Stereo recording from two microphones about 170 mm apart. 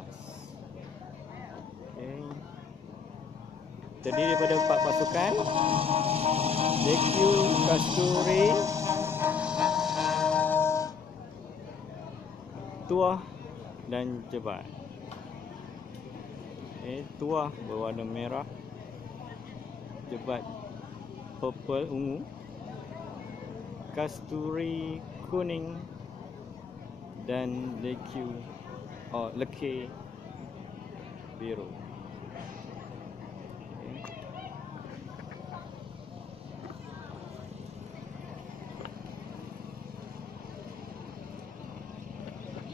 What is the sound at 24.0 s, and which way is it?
Speech, centre (ahead or behind).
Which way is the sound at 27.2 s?
Centre (ahead or behind).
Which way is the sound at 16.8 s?
Centre (ahead or behind).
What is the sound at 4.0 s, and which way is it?
Speech, 15° right (ahead or behind).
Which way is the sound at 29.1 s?
5° right (ahead or behind).